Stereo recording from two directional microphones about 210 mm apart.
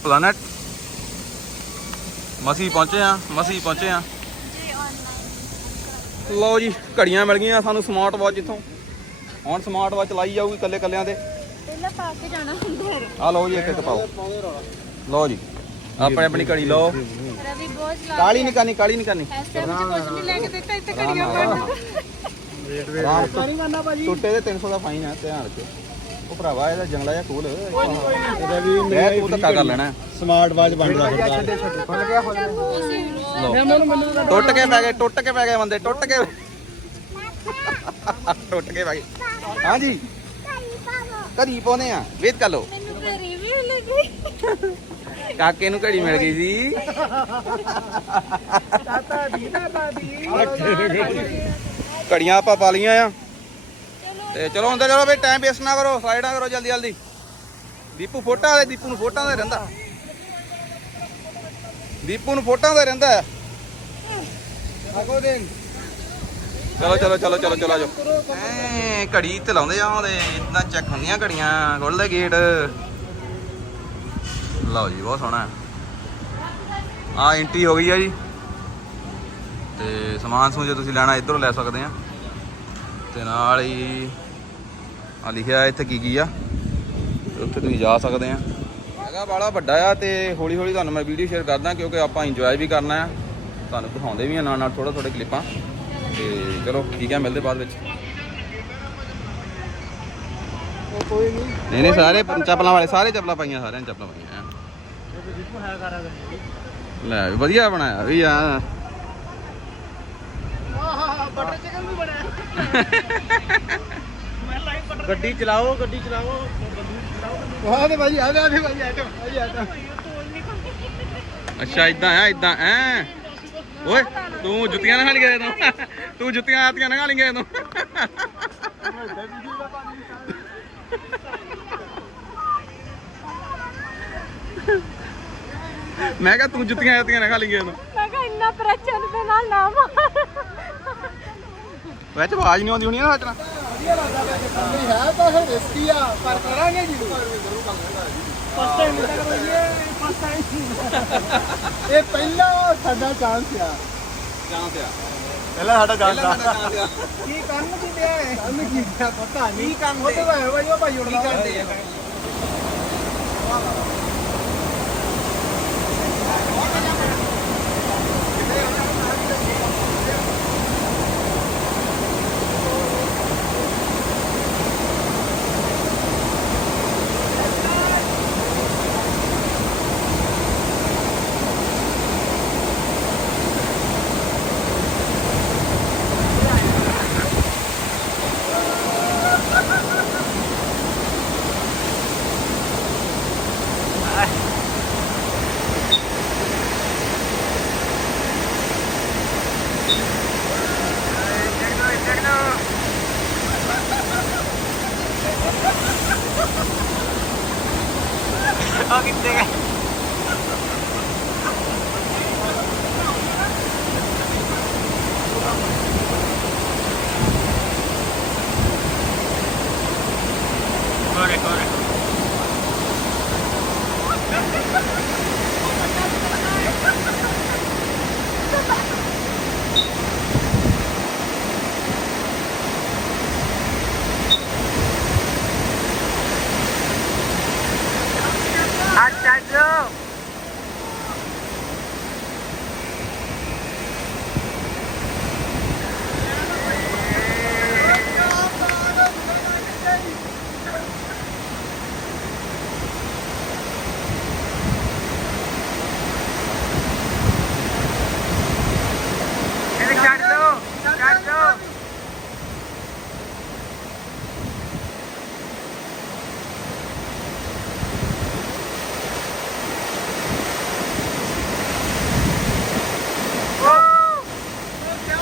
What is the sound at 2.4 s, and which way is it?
Speech, centre (ahead or behind).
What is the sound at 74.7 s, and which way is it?
Speech, 15° left (ahead or behind).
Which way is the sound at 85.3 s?
10° left (ahead or behind).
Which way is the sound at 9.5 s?
Centre (ahead or behind).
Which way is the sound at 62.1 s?
Centre (ahead or behind).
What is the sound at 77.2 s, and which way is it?
Speech, 20° left (ahead or behind).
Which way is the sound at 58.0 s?
Centre (ahead or behind).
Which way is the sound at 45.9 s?
5° right (ahead or behind).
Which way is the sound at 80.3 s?
15° left (ahead or behind).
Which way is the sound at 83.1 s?
Centre (ahead or behind).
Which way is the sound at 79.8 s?
Centre (ahead or behind).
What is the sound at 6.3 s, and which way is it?
Speech, centre (ahead or behind).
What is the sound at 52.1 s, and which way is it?
Speech, centre (ahead or behind).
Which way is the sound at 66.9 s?
Centre (ahead or behind).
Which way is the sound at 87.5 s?
Centre (ahead or behind).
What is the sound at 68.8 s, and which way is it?
Speech, 5° left (ahead or behind).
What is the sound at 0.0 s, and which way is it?
Speech, 5° left (ahead or behind).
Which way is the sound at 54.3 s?
5° left (ahead or behind).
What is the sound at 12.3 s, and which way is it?
Speech, 25° left (ahead or behind).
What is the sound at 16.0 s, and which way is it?
Speech, 5° right (ahead or behind).